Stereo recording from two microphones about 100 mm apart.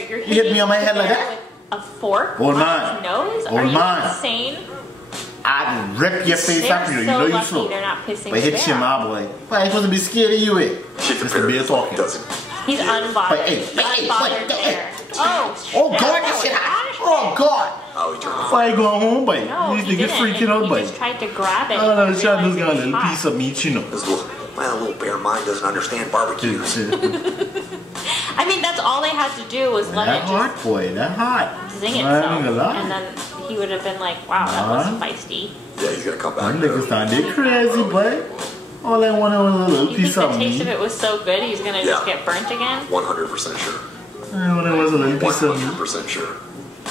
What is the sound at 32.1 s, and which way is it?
Speech, 10° left (ahead or behind).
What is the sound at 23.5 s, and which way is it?
Speech, 10° left (ahead or behind).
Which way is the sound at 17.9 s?
5° right (ahead or behind).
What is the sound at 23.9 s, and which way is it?
Speech, 5° right (ahead or behind).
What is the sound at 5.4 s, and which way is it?
A man's voice, 15° left (ahead or behind).